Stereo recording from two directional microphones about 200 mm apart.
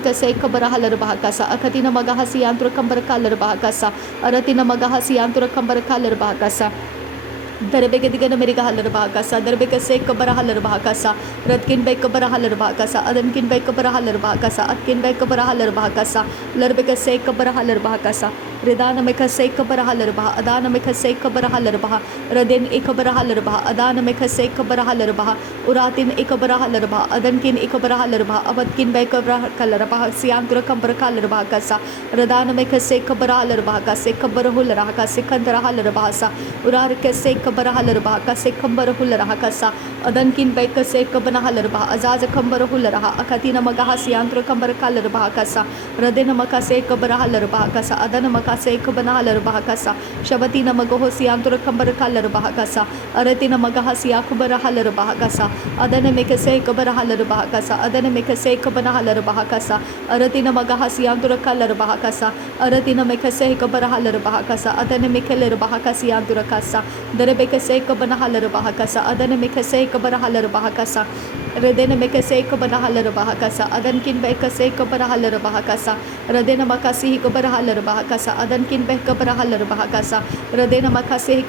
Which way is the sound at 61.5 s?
30° right (ahead or behind).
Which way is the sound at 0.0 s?
25° right (ahead or behind).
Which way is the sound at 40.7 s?
30° right (ahead or behind).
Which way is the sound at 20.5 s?
30° right (ahead or behind).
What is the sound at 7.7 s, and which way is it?
A woman's voice, 30° right (ahead or behind).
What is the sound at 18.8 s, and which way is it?
A woman's voice, 35° right (ahead or behind).